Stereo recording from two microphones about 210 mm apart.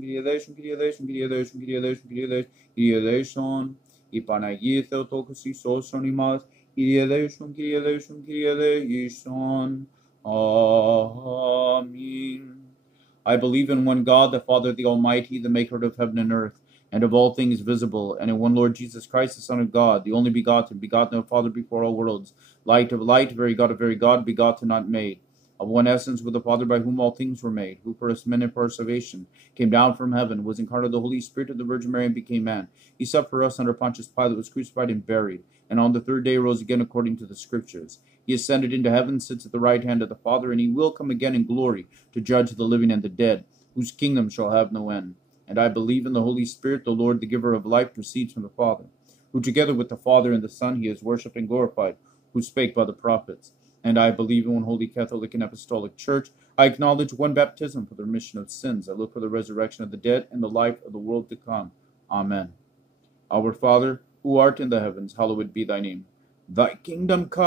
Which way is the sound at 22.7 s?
40° left (ahead or behind).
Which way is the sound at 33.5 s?
45° left (ahead or behind).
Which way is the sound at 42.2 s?
45° left (ahead or behind).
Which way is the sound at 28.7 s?
45° left (ahead or behind).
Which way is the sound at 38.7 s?
40° left (ahead or behind).